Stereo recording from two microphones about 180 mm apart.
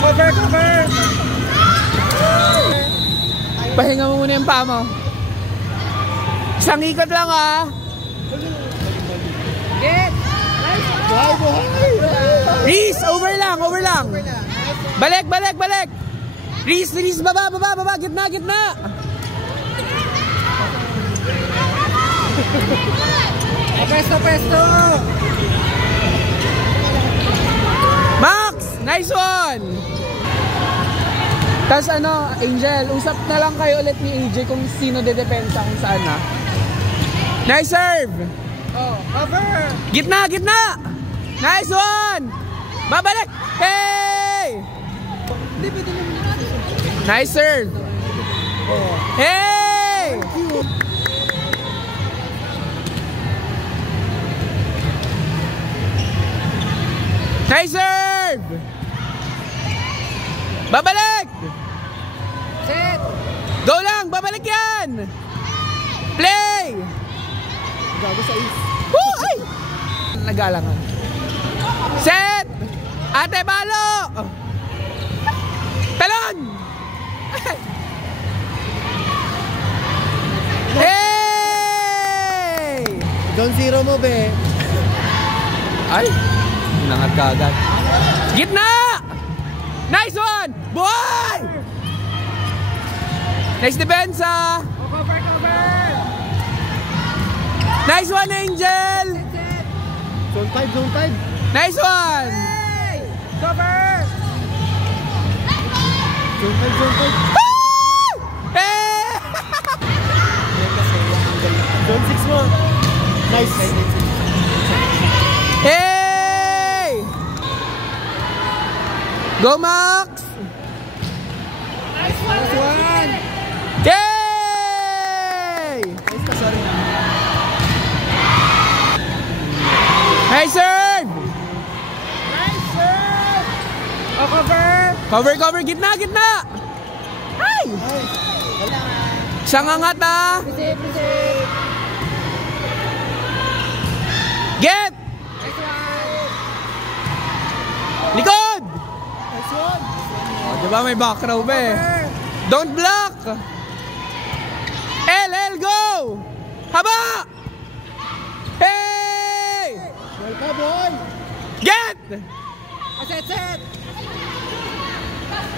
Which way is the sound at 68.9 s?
5° right (ahead or behind).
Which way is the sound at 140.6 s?
60° right (ahead or behind).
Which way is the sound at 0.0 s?
65° right (ahead or behind).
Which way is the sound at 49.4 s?
10° right (ahead or behind).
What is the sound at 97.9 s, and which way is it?
Speech, 10° right (ahead or behind).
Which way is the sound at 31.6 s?
20° right (ahead or behind).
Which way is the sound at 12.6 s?
15° right (ahead or behind).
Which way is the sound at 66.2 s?
Centre (ahead or behind).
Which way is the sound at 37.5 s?
15° right (ahead or behind).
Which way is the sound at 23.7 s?
60° right (ahead or behind).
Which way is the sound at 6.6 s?
10° right (ahead or behind).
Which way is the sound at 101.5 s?
5° left (ahead or behind).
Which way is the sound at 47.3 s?
5° left (ahead or behind).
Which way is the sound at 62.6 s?
70° right (ahead or behind).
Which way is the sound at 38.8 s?
55° right (ahead or behind).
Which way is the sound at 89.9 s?
5° right (ahead or behind).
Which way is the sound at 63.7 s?
5° left (ahead or behind).